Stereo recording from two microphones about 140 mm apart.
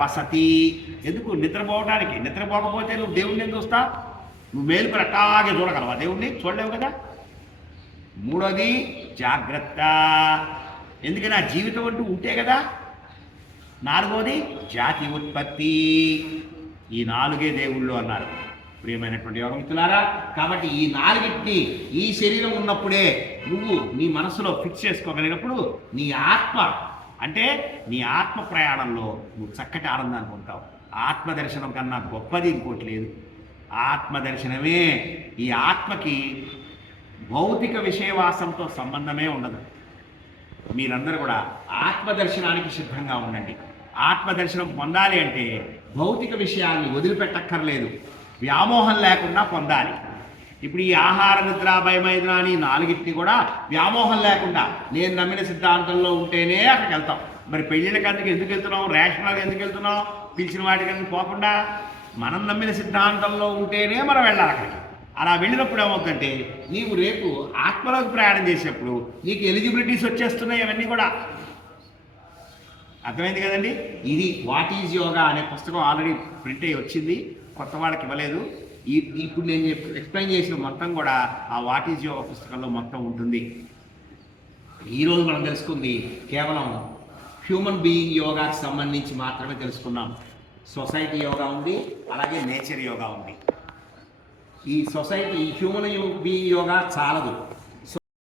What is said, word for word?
పసతి. ఎందుకు? నిద్రపోవడానికి. నిద్రపోకపోతే నువ్వు దేవుణ్ణి ఏం చూస్తా? నువ్వు మేలుకొని అట్టాగే చూడగలవా దేవుణ్ణి? చూడలేవు కదా. మూడోది జాగ్రత్త. ఎందుకని నా జీవితం అంటూ ఉంటే కదా. నాలుగోది జాతి ఉత్పత్తి. ఈ నాలుగే దేవుళ్ళు అన్నారు ప్రియమైనటువంటి యోగమిత్రులారా. కాబట్టి ఈ నాలుగిటిని ఈ శరీరం ఉన్నప్పుడే నువ్వు నీ మనసులో ఫిక్స్ చేసుకోగలిగినప్పుడు నీ ఆత్మ అంటే నీ ఆత్మ ప్రయాణంలో నువ్వు చక్కటి ఆనందాన్ని పొందుతావు. ఆత్మ దర్శనం కన్నా గొప్పది ఇంకోటి లేదు. ఆత్మ దర్శనమే. ఈ ఆత్మకి భౌతిక విషయవాసంతో సంబంధమే ఉండదు. మీరందరూ కూడా ఆత్మదర్శనానికి సిద్ధంగా ఉండండి. ఆత్మదర్శనం పొందాలి అంటే భౌతిక విషయాన్ని వదిలిపెట్టక్కర్లేదు, వ్యామోహం లేకుండా పొందాలి. ఇప్పుడు ఈ ఆహార నిద్ర భయమైనా అని నాలుగిటిని కూడా వ్యామోహం లేకుండా నేను నమ్మిన సిద్ధాంతంలో ఉంటేనే అక్కడికి వెళ్తాం. మరి పెళ్ళిళ్ళకి అందుకు ఎందుకు వెళ్తున్నాం? రేషనల్గా ఎందుకు వెళ్తున్నాం? పిలిచిన వాటికి పోకుండా మనం నమ్మిన సిద్ధాంతంలో ఉంటేనే మనం వెళ్ళాలి అక్కడికి. అలా వెళ్ళినప్పుడు ఏమవుతుందంటే నీవు రేపు ఆత్మలోకి ప్రయాణం చేసేప్పుడు నీకు ఎలిజిబిలిటీస్ వచ్చేస్తున్నాయి. అవన్నీ కూడా అర్థమైంది కదండి. ఇది వాట్ ఈజ్ యోగా అనే పుస్తకం ఆల్రెడీ ప్రింట్ అయ్యి వచ్చింది, కొత్త వాళ్ళకి ఇవ్వలేదు. ఈ ఇప్పుడు నేను ఎక్స్ప్లెయిన్ చేసిన మొత్తం కూడా ఆ వాట్ ఈజ్ యోగా పుస్తకంలో మొత్తం ఉంటుంది. ఈరోజు మనం తెలుసుకుంది కేవలం హ్యూమన్ బీయింగ్ యోగాకి సంబంధించి మాత్రమే తెలుసుకున్నాం. సొసైటీ యోగా ఉంది, అలాగే నేచర్ యోగా ఉంది. ఈ సొసైటీ హ్యూమన్ బీయింగ్ యోగా చాలదు.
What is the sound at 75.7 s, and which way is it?
A man's voice, 10° left (ahead or behind).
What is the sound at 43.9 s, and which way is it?
A man's voice, 10° left (ahead or behind).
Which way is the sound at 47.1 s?
15° left (ahead or behind).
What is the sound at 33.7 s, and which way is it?
Speech, 10° left (ahead or behind).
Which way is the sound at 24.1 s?
10° left (ahead or behind).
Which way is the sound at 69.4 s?
15° left (ahead or behind).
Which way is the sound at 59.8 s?
Centre (ahead or behind).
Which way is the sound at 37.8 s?
10° left (ahead or behind).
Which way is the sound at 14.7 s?
10° left (ahead or behind).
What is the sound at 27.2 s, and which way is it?
Speech, 5° left (ahead or behind).